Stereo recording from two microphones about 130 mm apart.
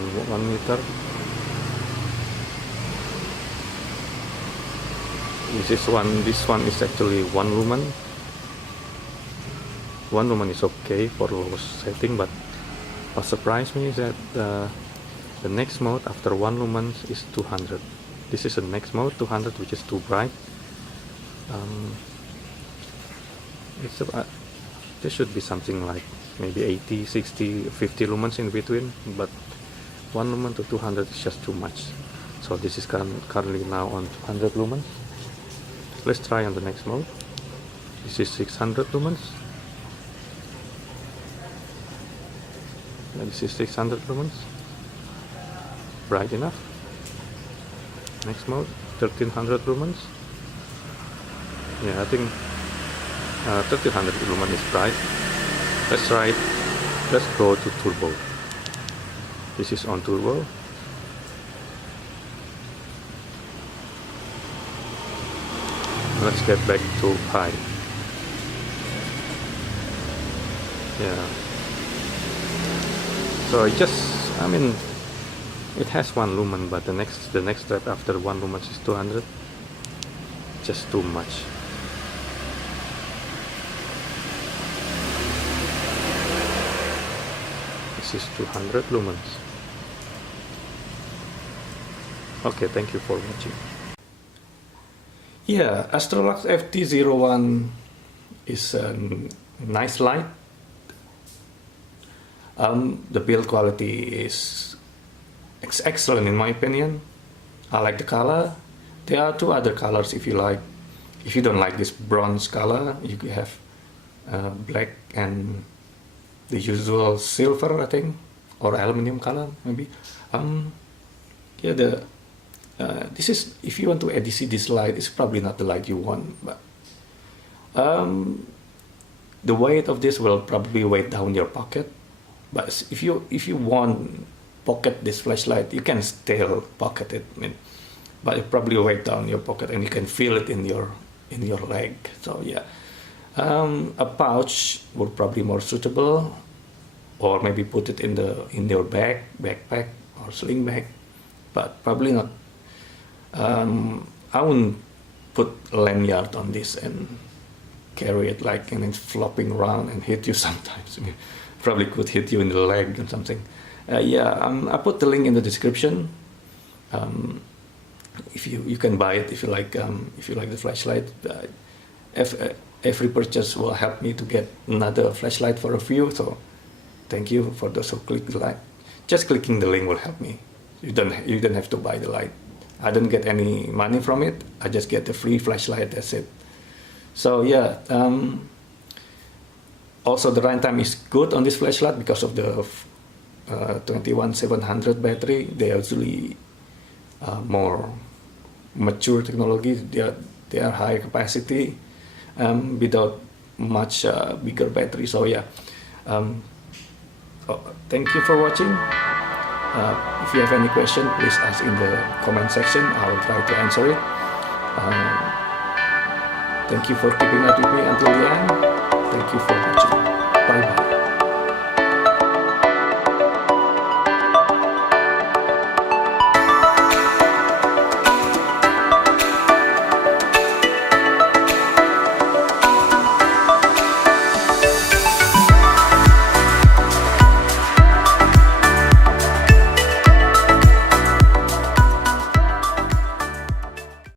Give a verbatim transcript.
one meter. This is one. This one is actually one lumen. One lumen is okay for lowest setting, but what surprised me is that uh, the next mode after one lumen is two hundred. This is the next mode, two hundred, which is too bright. Um, it's about, there should be something like maybe eighty, sixty, fifty lumens in between, but one lumen to two hundred is just too much. So this is currently now on two hundred lumens. Let's try on the next mode. This is six hundred lumens. And this is six hundred lumens. Bright enough. Next mode, thirteen hundred lumens. Yeah, I think uh, thirteen hundred lumens is bright. Let's try it. Let's go to turbo. This is on turbo. Let's get back to high. Yeah. So it just, I mean, it has one lumen, but the next the next step after one lumen is two hundred. Just too much. This is two hundred lumens. Okay, thank you for watching. Yeah, Astrolux F T zero one is a nice light. Um, the build quality is ex excellent in my opinion. I like the color. There are two other colors if you like. If you don't like this bronze color, you have uh, black and the usual silver, I think, or aluminum color maybe. Um, yeah, the uh, this is, if you want to A D C this light, it's probably not the light you want, but um, the weight of this will probably weigh down your pocket. But if you if you want pocket this flashlight, you can still pocket it. I mean, but it probably weigh down your pocket, and you can feel it in your in your leg. So yeah, um, a pouch would probably more suitable, or maybe put it in the in your bag, backpack or sling bag. But probably not. Um, I wouldn't put a lanyard on this and carry it like and it's flopping around and hit you sometimes. I mean, probably could hit you in the leg or something. Uh, yeah, um, I put the link in the description. Um, if you you can buy it if you like um, if you like the flashlight. Uh, if, uh, every purchase will help me to get another flashlight for a review. So thank you for those who click the like. Just clicking the link will help me. You don't you don't have to buy the light. I don't get any money from it. I just get the free flashlight. That's it. So yeah. Um, also, the runtime is good on this flashlight because of the uh, twenty-one seven hundred battery. They are usually uh, more mature technology. They are they are high capacity um, without much uh, bigger battery. So yeah. Um, oh, thank you for watching. Uh, if you have any question, please ask in the comment section. I will try to answer it. Um, thank you for keeping up with me until the end. Thank you for watching. Bye bye.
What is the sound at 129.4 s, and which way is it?
Speech, 45° left (ahead or behind).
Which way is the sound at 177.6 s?
45° left (ahead or behind).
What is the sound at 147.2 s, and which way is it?
Speech, 45° left (ahead or behind).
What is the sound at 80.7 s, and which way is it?
Speech, 10° left (ahead or behind).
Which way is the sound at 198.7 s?
45° left (ahead or behind).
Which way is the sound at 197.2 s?
45° left (ahead or behind).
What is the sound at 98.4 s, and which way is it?
Speech, 45° left (ahead or behind).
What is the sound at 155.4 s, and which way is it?
Speech, 45° left (ahead or behind).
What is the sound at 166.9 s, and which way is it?
Speech, 45° left (ahead or behind).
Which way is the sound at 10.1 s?
15° left (ahead or behind).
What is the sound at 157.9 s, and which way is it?
Speech, 45° left (ahead or behind).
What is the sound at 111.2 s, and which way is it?
Speech, 45° left (ahead or behind).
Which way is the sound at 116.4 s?
45° left (ahead or behind).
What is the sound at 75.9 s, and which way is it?
Speech, 10° left (ahead or behind).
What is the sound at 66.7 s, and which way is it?
Speech, 10° left (ahead or behind).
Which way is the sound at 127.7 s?
40° left (ahead or behind).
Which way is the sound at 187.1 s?
45° left (ahead or behind).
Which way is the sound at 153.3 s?
40° left (ahead or behind).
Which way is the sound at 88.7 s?
5° left (ahead or behind).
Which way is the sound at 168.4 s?
45° left (ahead or behind).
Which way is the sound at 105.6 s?
45° left (ahead or behind).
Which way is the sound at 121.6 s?
40° left (ahead or behind).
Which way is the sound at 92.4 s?
5° left (ahead or behind).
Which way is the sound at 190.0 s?
45° left (ahead or behind).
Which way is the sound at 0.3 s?
20° left (ahead or behind).